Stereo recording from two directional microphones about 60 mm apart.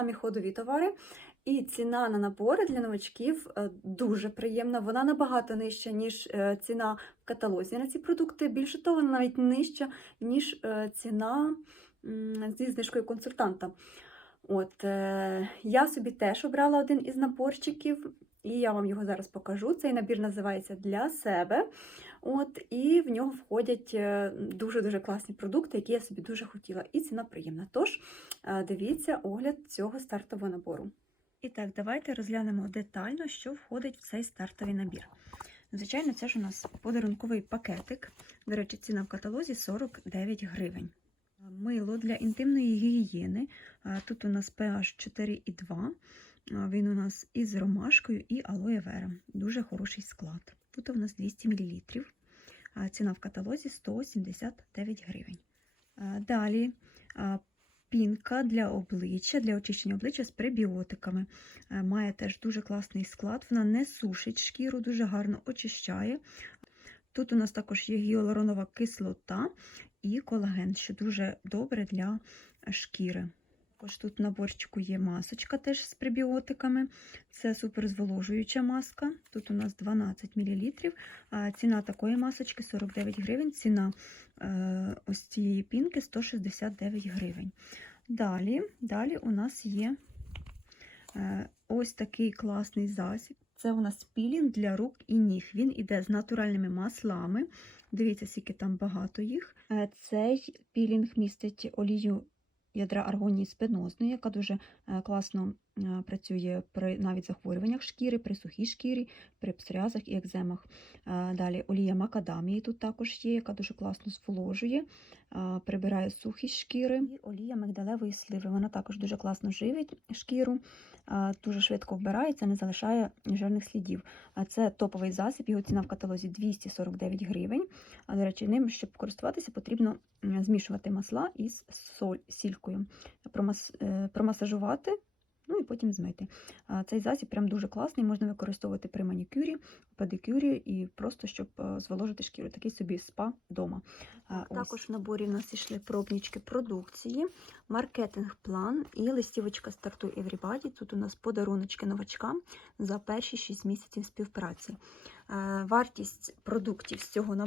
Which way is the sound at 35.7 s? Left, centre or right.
Left.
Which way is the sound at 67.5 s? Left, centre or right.
Left.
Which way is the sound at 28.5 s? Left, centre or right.
Right.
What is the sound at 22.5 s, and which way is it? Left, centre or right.
Speech, right.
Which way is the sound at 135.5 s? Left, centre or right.
Right.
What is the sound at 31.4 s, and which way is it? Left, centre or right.
Speech, left.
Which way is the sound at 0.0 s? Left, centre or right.
Right.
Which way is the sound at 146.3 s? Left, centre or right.
Right.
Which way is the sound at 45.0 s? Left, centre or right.
Left.